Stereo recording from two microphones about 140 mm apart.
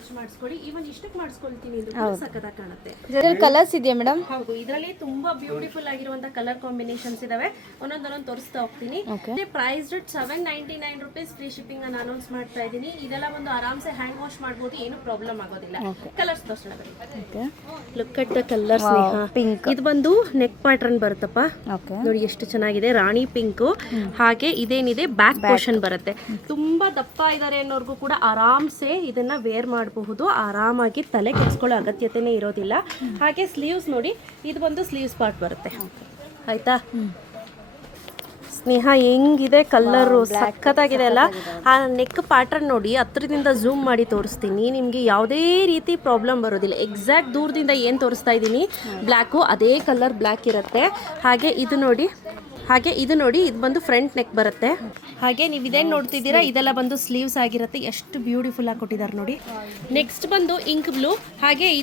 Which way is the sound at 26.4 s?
35° right (ahead or behind).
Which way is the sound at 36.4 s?
25° left (ahead or behind).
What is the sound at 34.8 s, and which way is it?
A woman's voice, 60° right (ahead or behind).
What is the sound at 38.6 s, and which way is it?
A woman's voice, 15° left (ahead or behind).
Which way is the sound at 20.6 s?
15° left (ahead or behind).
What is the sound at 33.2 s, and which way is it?
Speech, 55° right (ahead or behind).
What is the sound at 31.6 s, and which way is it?
Speech, 45° right (ahead or behind).